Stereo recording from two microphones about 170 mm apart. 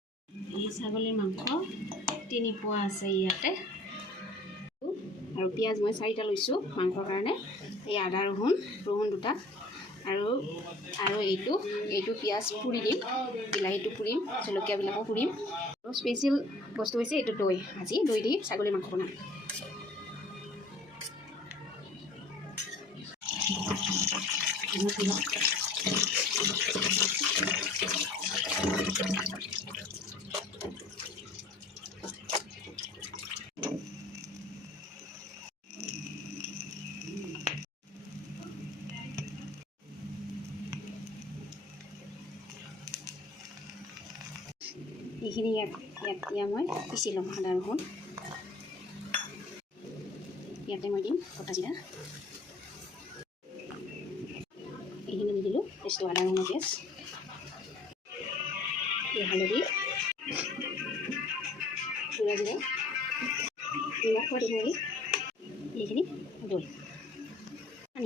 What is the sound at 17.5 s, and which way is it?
Speech, 20° left (ahead or behind).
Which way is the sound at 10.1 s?
25° left (ahead or behind).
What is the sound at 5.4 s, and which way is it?
Speech, 25° left (ahead or behind).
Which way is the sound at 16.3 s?
Centre (ahead or behind).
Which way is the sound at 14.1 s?
10° left (ahead or behind).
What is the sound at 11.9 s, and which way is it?
Speech, 20° left (ahead or behind).